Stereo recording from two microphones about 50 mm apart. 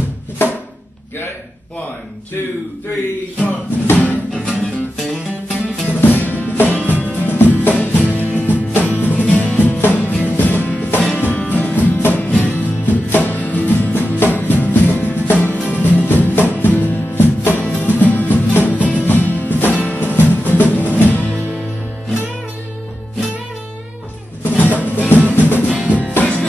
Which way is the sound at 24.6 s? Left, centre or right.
Left.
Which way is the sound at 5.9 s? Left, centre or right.
Left.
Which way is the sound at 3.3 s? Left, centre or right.
Left.